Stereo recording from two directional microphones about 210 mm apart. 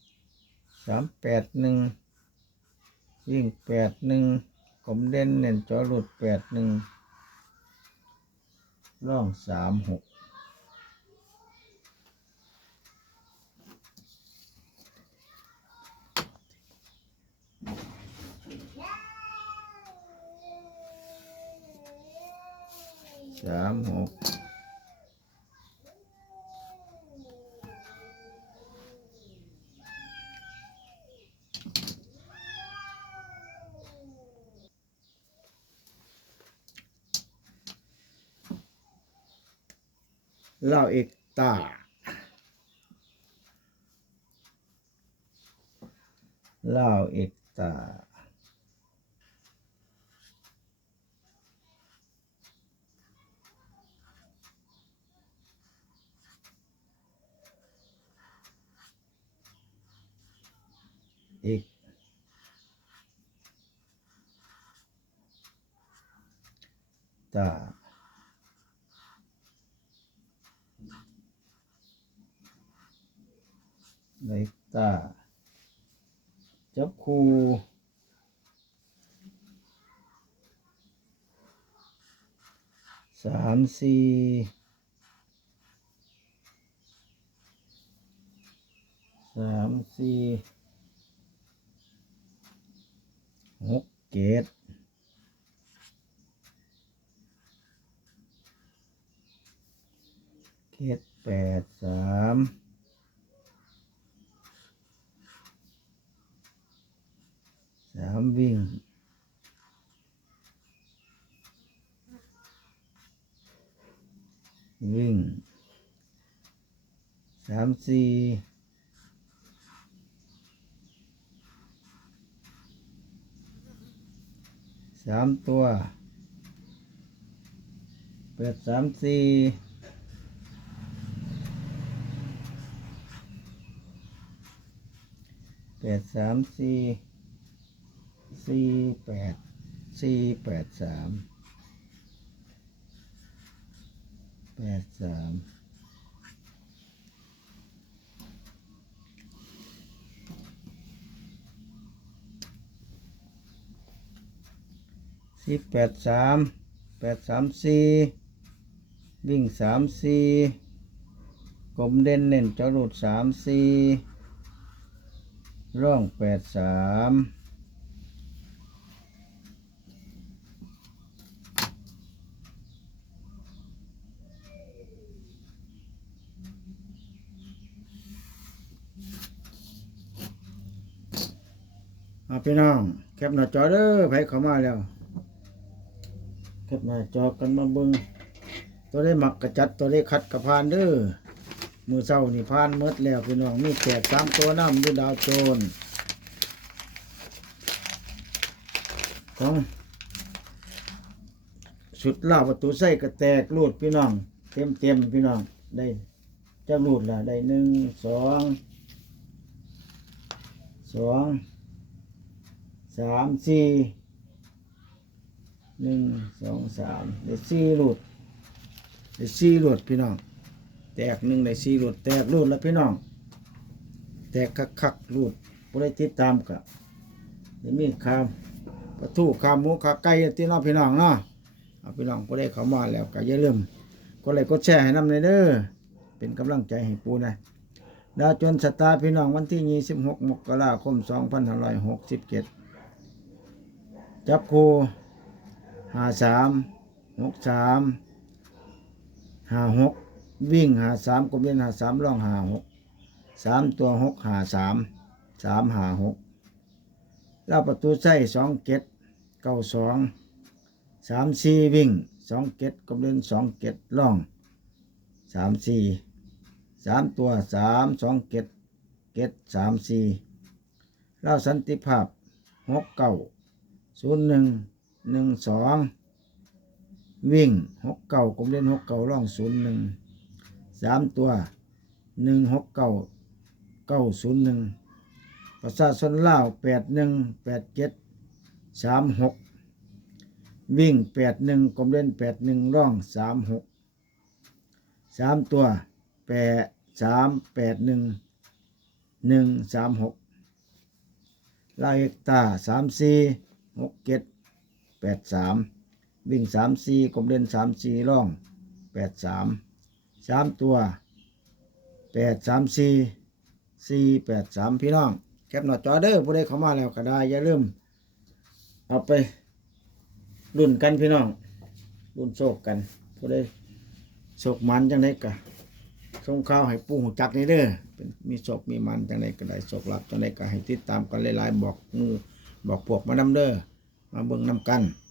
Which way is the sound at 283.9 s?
60° right (ahead or behind).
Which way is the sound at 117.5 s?
55° right (ahead or behind).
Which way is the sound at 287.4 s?
60° right (ahead or behind).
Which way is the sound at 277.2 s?
60° right (ahead or behind).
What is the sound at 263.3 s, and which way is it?
Speech, 60° right (ahead or behind).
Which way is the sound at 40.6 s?
55° right (ahead or behind).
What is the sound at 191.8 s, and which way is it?
Speech, 45° right (ahead or behind).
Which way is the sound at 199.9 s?
45° right (ahead or behind).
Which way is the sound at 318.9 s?
45° right (ahead or behind).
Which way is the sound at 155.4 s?
55° right (ahead or behind).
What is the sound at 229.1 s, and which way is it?
Speech, 40° right (ahead or behind).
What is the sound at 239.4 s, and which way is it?
Speech, 55° right (ahead or behind).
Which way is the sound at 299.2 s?
60° right (ahead or behind).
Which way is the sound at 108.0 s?
55° right (ahead or behind).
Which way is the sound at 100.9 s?
55° right (ahead or behind).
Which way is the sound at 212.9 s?
55° right (ahead or behind).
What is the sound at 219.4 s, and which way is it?
Speech, 50° right (ahead or behind).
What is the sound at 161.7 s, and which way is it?
Speech, 50° right (ahead or behind).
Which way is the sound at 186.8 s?
50° right (ahead or behind).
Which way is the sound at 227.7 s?
50° right (ahead or behind).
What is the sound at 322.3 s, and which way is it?
Speech, 45° right (ahead or behind).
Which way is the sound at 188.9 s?
45° right (ahead or behind).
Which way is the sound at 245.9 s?
60° right (ahead or behind).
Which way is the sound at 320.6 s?
45° right (ahead or behind).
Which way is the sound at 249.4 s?
60° right (ahead or behind).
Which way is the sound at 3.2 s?
55° right (ahead or behind).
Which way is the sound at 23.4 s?
60° right (ahead or behind).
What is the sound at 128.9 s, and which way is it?
Speech, 55° right (ahead or behind).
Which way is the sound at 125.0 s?
55° right (ahead or behind).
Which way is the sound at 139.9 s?
55° right (ahead or behind).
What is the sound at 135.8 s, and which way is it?
Speech, 55° right (ahead or behind).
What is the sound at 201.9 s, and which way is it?
Speech, 50° right (ahead or behind).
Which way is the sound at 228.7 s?
55° right (ahead or behind).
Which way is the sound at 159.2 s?
55° right (ahead or behind).